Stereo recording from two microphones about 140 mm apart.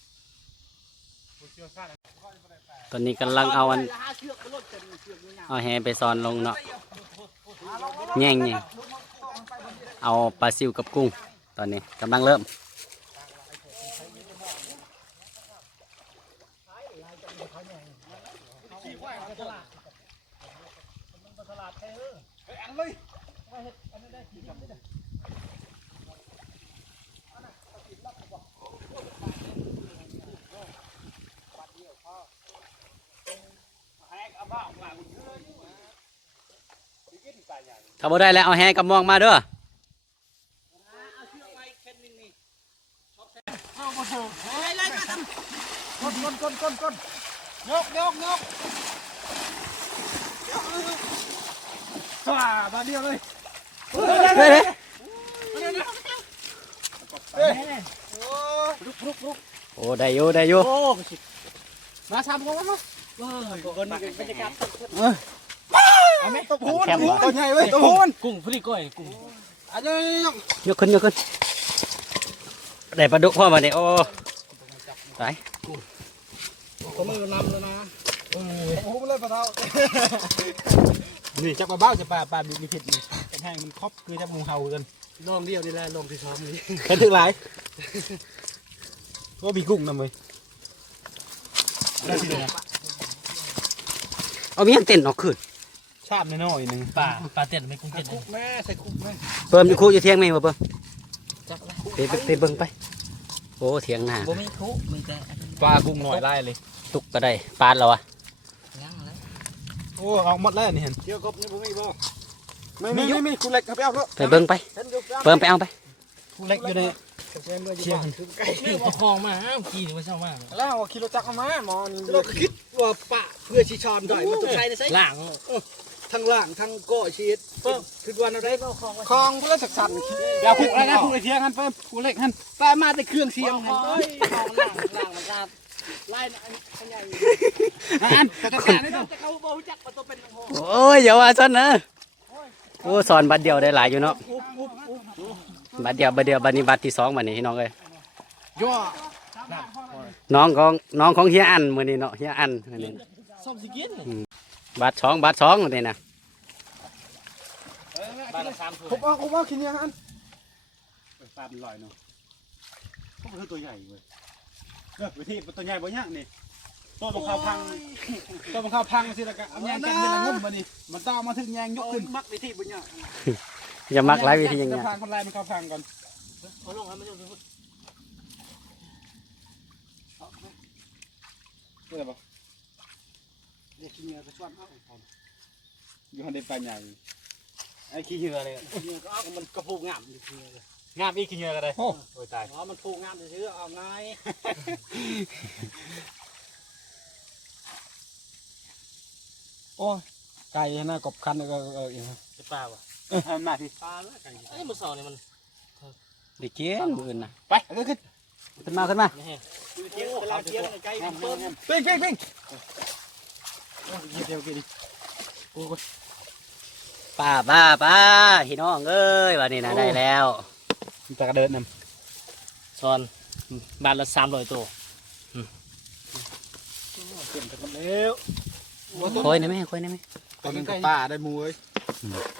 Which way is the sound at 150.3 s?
15° left (ahead or behind).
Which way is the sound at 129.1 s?
45° right (ahead or behind).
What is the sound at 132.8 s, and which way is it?
Speech, 60° right (ahead or behind).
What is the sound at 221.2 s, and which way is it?
Speech, 75° right (ahead or behind).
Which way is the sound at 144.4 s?
50° right (ahead or behind).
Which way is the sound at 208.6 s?
20° left (ahead or behind).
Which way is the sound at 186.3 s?
65° right (ahead or behind).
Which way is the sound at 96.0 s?
45° right (ahead or behind).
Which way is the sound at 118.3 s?
90° right.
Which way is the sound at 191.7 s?
45° right (ahead or behind).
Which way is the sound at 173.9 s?
15° left (ahead or behind).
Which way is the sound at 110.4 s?
45° right (ahead or behind).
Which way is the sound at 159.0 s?
35° right (ahead or behind).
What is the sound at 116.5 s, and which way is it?
Speech, 40° right (ahead or behind).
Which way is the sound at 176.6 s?
10° right (ahead or behind).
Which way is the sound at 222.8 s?
40° right (ahead or behind).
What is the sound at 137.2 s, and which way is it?
Speech, 10° right (ahead or behind).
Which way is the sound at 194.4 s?
40° right (ahead or behind).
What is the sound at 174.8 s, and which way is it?
Speech, 35° right (ahead or behind).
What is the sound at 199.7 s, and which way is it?
Speech, 40° right (ahead or behind).